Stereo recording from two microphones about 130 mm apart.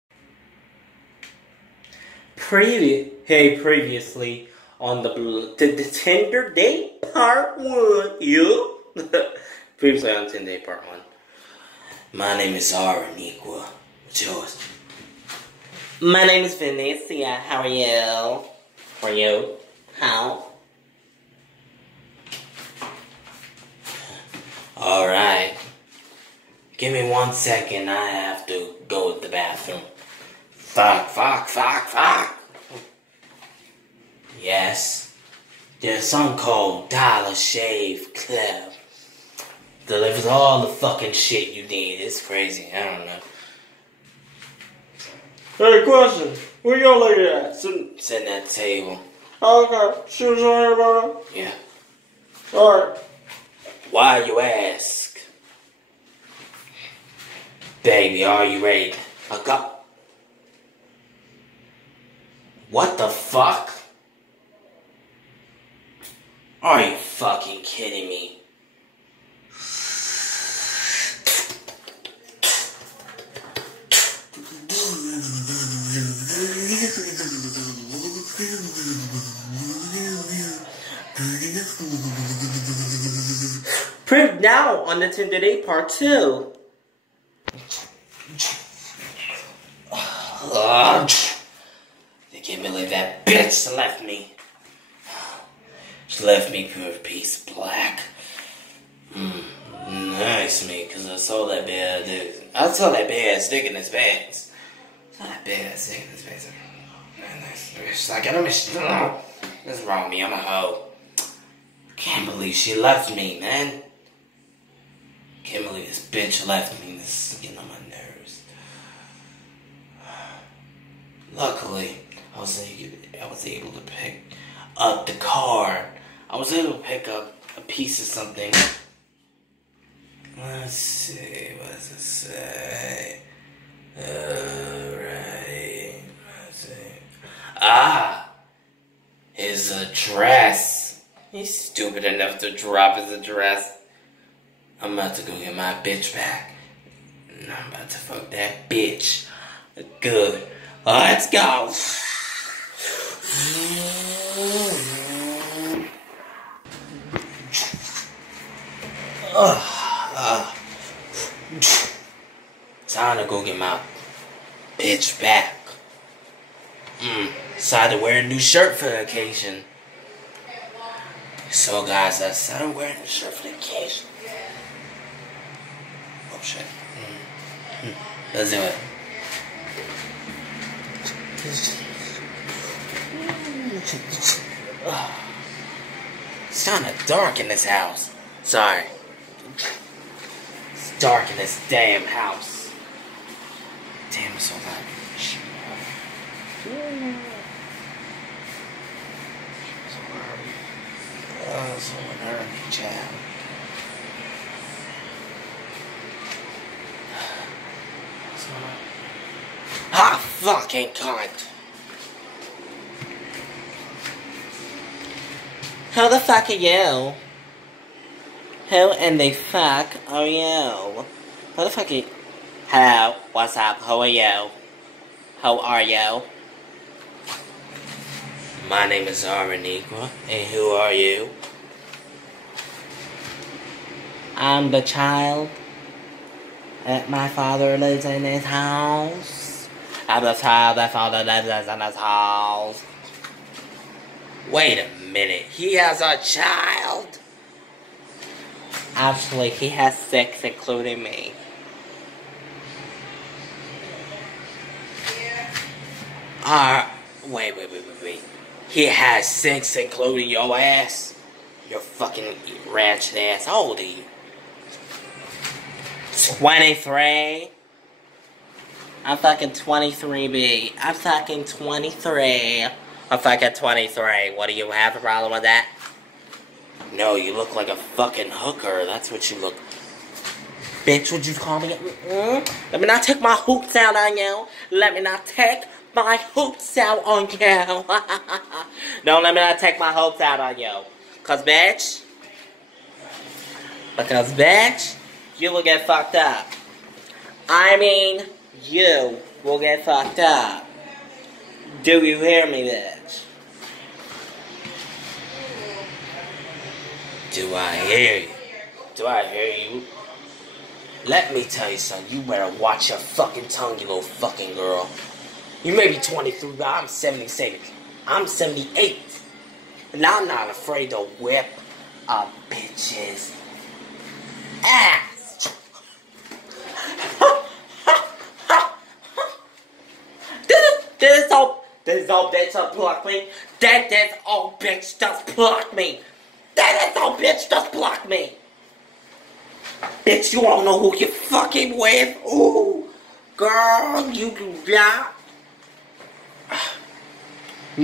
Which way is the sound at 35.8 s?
25° right (ahead or behind).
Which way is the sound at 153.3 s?
50° left (ahead or behind).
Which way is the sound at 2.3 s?
25° left (ahead or behind).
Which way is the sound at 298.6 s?
25° right (ahead or behind).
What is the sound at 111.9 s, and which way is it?
Speech, 15° right (ahead or behind).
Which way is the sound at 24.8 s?
20° right (ahead or behind).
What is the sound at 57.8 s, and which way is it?
Speech, 20° right (ahead or behind).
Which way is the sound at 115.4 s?
15° right (ahead or behind).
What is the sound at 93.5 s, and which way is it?
Speech, 15° right (ahead or behind).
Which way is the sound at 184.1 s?
25° right (ahead or behind).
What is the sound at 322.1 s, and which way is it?
Speech, 30° right (ahead or behind).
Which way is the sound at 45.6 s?
20° right (ahead or behind).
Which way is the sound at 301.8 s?
15° right (ahead or behind).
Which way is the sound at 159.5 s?
5° right (ahead or behind).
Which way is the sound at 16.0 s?
40° right (ahead or behind).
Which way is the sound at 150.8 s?
Centre (ahead or behind).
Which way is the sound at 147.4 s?
15° right (ahead or behind).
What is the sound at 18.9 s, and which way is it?
A man's voice, 45° right (ahead or behind).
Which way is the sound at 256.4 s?
10° right (ahead or behind).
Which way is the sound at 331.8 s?
30° right (ahead or behind).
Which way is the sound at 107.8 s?
25° right (ahead or behind).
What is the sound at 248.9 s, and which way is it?
Speech, 15° right (ahead or behind).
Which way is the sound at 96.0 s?
15° right (ahead or behind).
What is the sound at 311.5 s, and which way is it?
Speech, 20° right (ahead or behind).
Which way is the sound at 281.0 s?
20° right (ahead or behind).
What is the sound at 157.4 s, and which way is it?
Dog, 20° right (ahead or behind).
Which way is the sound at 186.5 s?
20° right (ahead or behind).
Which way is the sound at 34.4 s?
15° right (ahead or behind).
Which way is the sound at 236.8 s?
20° right (ahead or behind).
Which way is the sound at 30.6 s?
25° right (ahead or behind).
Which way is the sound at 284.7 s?
10° right (ahead or behind).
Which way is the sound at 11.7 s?
15° right (ahead or behind).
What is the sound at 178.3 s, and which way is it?
Speech, 15° right (ahead or behind).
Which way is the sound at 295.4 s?
15° right (ahead or behind).